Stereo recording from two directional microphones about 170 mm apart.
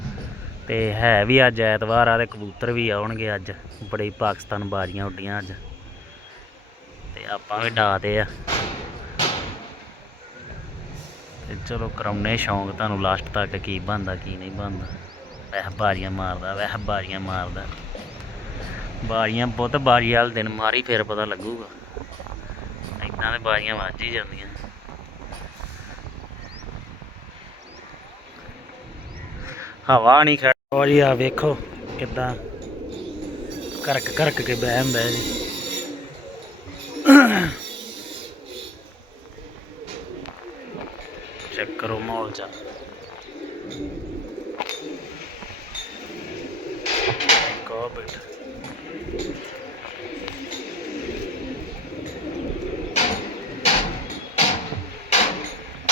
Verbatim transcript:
ਤੇ ਹੈ ਵੀ ਅੱਜ ਐਤਵਾਰ ਆ ਤੇ ਕਬੂਤਰ ਵੀ ਆਉਣਗੇ ਅੱਜ। ਬੜੀ ਪਾਕਿਸਤਾਨ ਬਾਜ਼ੀਆਂ ਉੱਡੀਆਂ ਅੱਜ ਤੇ ਆਪਾਂ ਵੀ ਡਾਤੇ ਆ ਤੇ ਚਲੋ ਕਰਾਉਨੇ ਸ਼ੌਂਕ ਤੁਹਾਨੂੰ ਲਾਸਟ ਤੱਕ ਕੀ ਬਣਦਾ ਕੀ ਨਹੀਂ ਬਣਦਾ। ਵੈਸੇ ਬਾਜ਼ੀਆਂ ਮਾਰਦਾ ਵੈਸੇ ਬਾਜ਼ੀਆਂ ਮਾਰਦਾ ਬਾਜ਼ੀਆਂ ਬਹੁਤ ਬਾਜ਼ੀ ਵਾਲੇ ਦਿਨ ਮਾਰੀ ਫਿਰ ਪਤਾ ਲੱਗੂਗਾ। ਇੱਦਾਂ ਦੇ ਬਾਜ਼ੀਆਂ ਵੱਜ ਹੀ ਜਾਂਦੀਆਂ। ਹਵਾ ਨਹੀਂ ਖੜੋ ਜੀ। ਆ ਵੇਖੋ ਕਿੱਦਾਂ ਕਰਕ ਕਰਕ ਕੇ ਬਹਿ ਹੁੰਦਾ ਜੀ। ਚੈੱਕ ਕਰੋ ਮਾਹੌਲ ਚ। ਕੋ ਬੈਠ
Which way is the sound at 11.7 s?
5° right (ahead or behind).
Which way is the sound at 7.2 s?
5° right (ahead or behind).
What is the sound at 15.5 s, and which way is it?
Speech, 5° right (ahead or behind).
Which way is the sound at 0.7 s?
10° right (ahead or behind).